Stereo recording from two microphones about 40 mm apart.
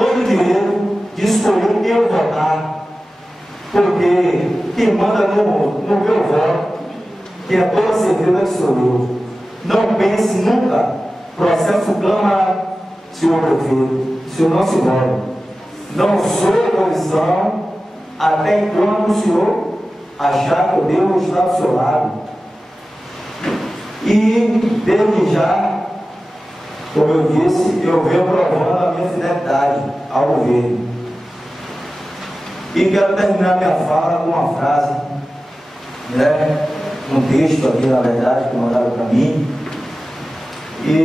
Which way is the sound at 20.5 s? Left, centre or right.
Centre.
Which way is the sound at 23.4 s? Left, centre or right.
Centre.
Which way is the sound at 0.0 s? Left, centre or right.
Centre.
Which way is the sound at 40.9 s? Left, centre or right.
Centre.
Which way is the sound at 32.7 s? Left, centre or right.
Centre.